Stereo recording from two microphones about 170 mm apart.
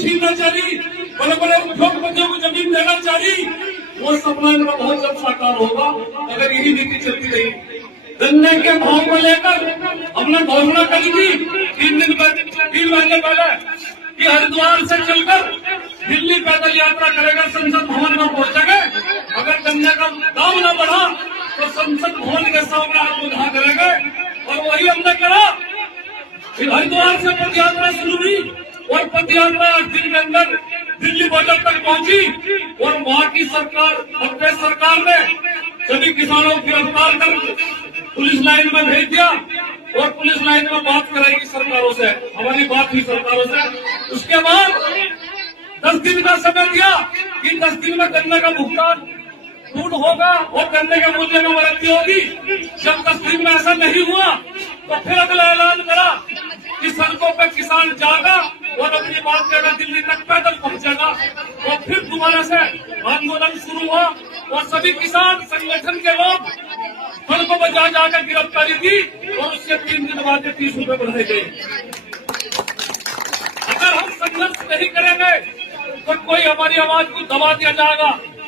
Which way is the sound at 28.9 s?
35° left (ahead or behind).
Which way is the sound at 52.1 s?
25° left (ahead or behind).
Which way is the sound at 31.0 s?
35° left (ahead or behind).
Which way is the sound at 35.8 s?
35° left (ahead or behind).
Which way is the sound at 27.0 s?
35° left (ahead or behind).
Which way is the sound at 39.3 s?
40° left (ahead or behind).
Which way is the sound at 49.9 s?
15° left (ahead or behind).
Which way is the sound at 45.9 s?
35° left (ahead or behind).